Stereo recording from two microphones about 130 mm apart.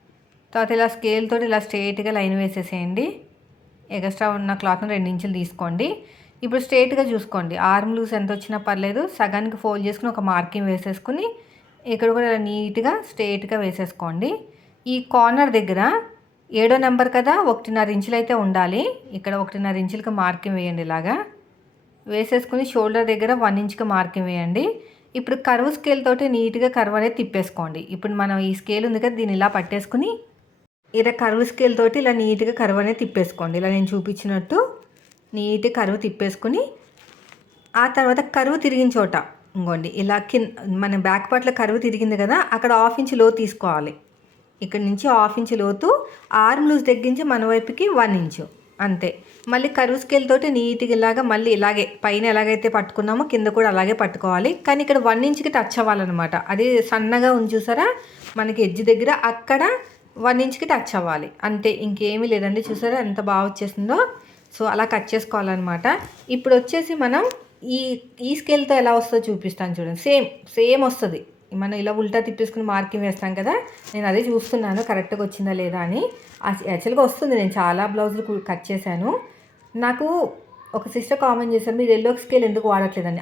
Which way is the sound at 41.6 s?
15° left (ahead or behind).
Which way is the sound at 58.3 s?
15° left (ahead or behind).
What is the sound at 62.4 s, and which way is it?
A woman's voice, 5° right (ahead or behind).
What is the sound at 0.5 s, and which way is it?
Speech, 5° right (ahead or behind).